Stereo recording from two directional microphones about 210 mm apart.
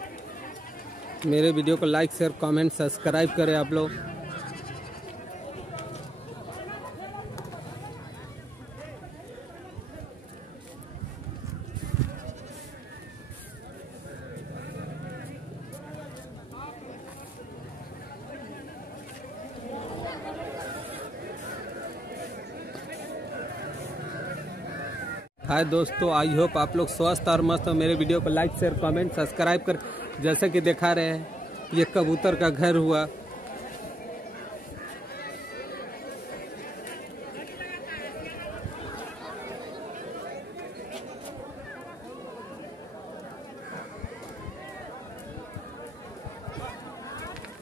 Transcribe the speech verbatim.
मेरे वीडियो को like share comment subscribe करें आप लोग। हाय दोस्तों, आई होप आप लोग स्वस्थ और मस्त हो। मेरे वीडियो को लाइक शेयर कमेंट सब्सक्राइब कर। जैसे कि दिखा रहे हैं, ये कबूतर का घर हुआ।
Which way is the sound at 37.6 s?
45° left (ahead or behind).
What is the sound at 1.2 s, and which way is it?
Speech, 5° right (ahead or behind).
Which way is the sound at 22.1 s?
45° right (ahead or behind).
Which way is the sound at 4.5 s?
45° left (ahead or behind).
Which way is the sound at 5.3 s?
30° left (ahead or behind).